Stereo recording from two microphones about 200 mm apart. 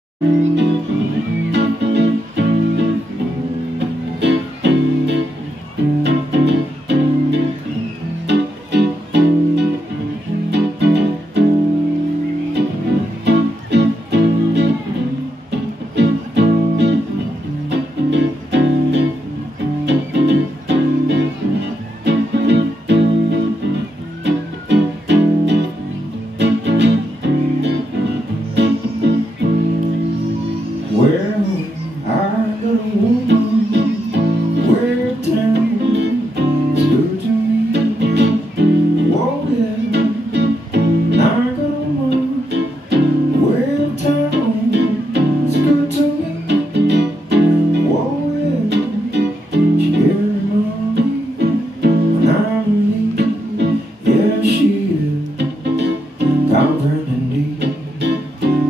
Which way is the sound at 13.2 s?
60° right (ahead or behind).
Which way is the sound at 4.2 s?
60° right (ahead or behind).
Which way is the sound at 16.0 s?
60° right (ahead or behind).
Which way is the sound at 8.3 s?
55° right (ahead or behind).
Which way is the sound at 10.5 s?
60° right (ahead or behind).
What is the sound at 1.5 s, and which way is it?
Music, 60° right (ahead or behind).